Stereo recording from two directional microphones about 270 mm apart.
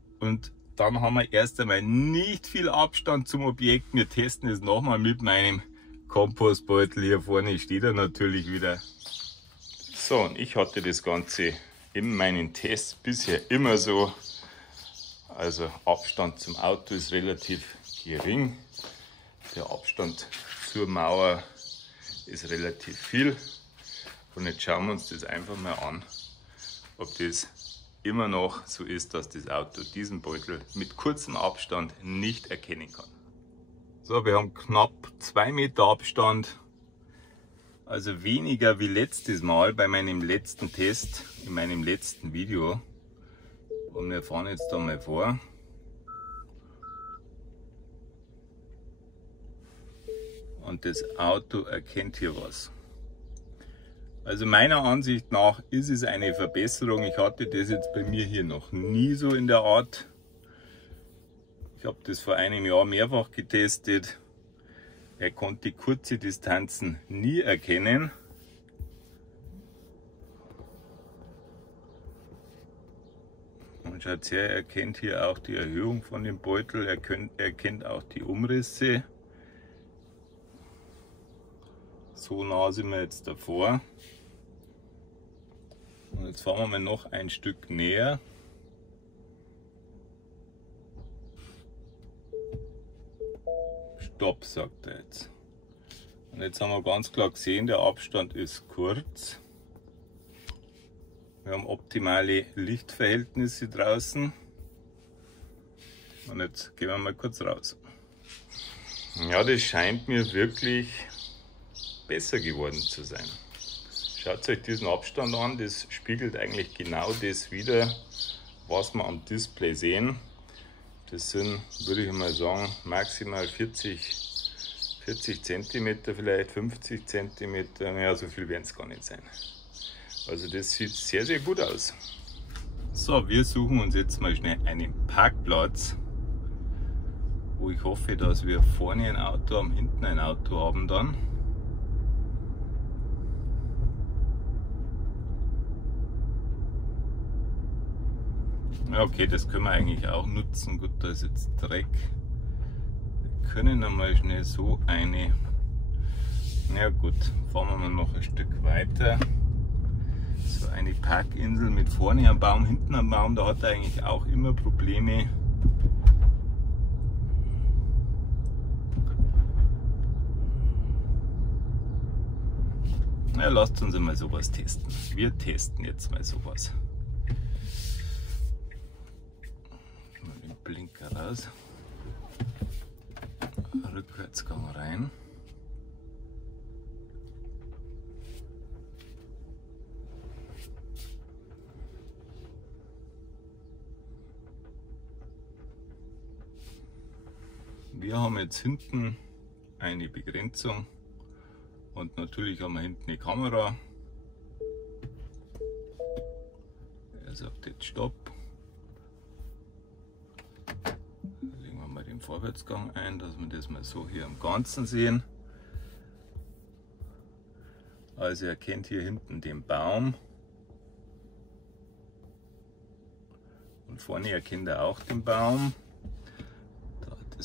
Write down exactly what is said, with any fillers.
Und dann haben wir erst einmal nicht viel Abstand zum Objekt. Wir testen es nochmal mit meinem Kompostbeutel. Hier vorne steht er natürlich wieder. So, und ich hatte das Ganze in meinen Tests bisher immer so. Also Abstand zum Auto ist relativ gering. Der Abstand zur Mauer ist relativ viel. Und jetzt schauen wir uns das einfach mal an, ob das immer noch so ist, dass das Auto diesen Beutel mit kurzem Abstand nicht erkennen kann. So, wir haben knapp zwei Meter Abstand, also weniger wie letztes Mal bei meinem letzten Test, in meinem letzten Video. Und wir fahren jetzt da mal vor. Und das Auto erkennt hier was. Also meiner Ansicht nach ist es eine Verbesserung. Ich hatte das jetzt bei mir hier noch nie so in der Art. Ich habe das vor einem Jahr mehrfach getestet. Er konnte kurze Distanzen nie erkennen. Und schaut her, er erkennt hier auch die Erhöhung von dem Beutel. Er erkennt auch die Umrisse. So nah sind wir jetzt davor. Und jetzt fahren wir mal noch ein Stück näher. Stopp, sagt er jetzt. Und jetzt haben wir ganz klar gesehen, der Abstand ist kurz. Wir haben optimale Lichtverhältnisse draußen. Und jetzt gehen wir mal kurz raus. Ja, das scheint mir wirklich besser geworden zu sein. Schaut euch diesen Abstand an, das spiegelt eigentlich genau das wider, was wir am Display sehen. Das sind, würde ich mal sagen, maximal vierzig, vierzig Zentimeter, vielleicht fünfzig Zentimeter, ja, so viel werden es gar nicht sein. Also das sieht sehr, sehr gut aus. So, wir suchen uns jetzt mal schnell einen Parkplatz, wo ich hoffe, dass wir vorne ein Auto haben, hinten ein Auto haben dann. Okay, das können wir eigentlich auch nutzen. Gut, da ist jetzt Dreck. Wir können einmal schnell so eine... Na gut, fahren wir mal noch ein Stück weiter. So eine Parkinsel mit vorne am Baum, hinten am Baum, da hat er eigentlich auch immer Probleme. Ja, lasst uns einmal sowas testen. Wir testen jetzt mal sowas. Blinker raus, Rückwärtsgang rein. Wir haben jetzt hinten eine Begrenzung und natürlich haben wir hinten eine Kamera. Er sagt jetzt Stopp. Vorwärtsgang ein, dass wir das mal so hier im Ganzen sehen. Also er kennt hier hinten den Baum und vorne erkennt er auch den Baum.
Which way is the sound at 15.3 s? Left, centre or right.
Centre.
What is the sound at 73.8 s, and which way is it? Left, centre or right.
Speech, centre.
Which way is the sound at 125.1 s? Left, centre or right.
Centre.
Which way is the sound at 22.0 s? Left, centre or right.
Centre.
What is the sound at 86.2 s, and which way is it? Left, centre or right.
Speech, centre.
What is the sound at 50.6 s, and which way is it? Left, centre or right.
Speech, centre.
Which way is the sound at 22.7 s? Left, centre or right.
Centre.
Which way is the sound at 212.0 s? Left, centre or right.
Centre.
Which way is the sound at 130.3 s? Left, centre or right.
Centre.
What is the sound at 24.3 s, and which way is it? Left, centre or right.
Speech, centre.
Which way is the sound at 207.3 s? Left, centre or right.
Centre.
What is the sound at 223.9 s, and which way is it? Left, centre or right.
Speech, centre.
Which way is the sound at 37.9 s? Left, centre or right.
Centre.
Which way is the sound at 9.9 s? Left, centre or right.
Centre.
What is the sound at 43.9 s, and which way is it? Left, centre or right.
Speech, centre.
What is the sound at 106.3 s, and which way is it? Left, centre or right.
Speech, centre.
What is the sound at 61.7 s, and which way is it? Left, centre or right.
Speech, left.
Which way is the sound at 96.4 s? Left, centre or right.
Centre.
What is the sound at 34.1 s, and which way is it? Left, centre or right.
Speech, centre.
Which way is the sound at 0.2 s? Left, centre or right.
Centre.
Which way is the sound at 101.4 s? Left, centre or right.
Centre.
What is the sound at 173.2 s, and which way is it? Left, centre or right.
Speech, centre.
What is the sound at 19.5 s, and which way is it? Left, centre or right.
Speech, centre.